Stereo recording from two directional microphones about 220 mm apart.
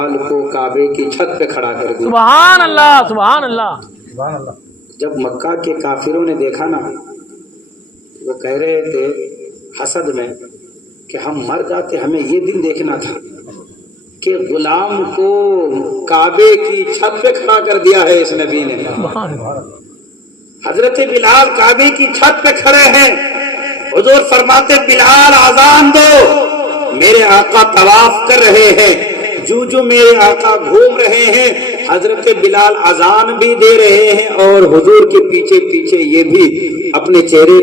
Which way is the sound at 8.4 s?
15° right (ahead or behind).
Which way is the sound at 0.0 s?
15° right (ahead or behind).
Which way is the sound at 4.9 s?
15° right (ahead or behind).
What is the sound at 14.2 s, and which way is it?
A man's voice, 15° right (ahead or behind).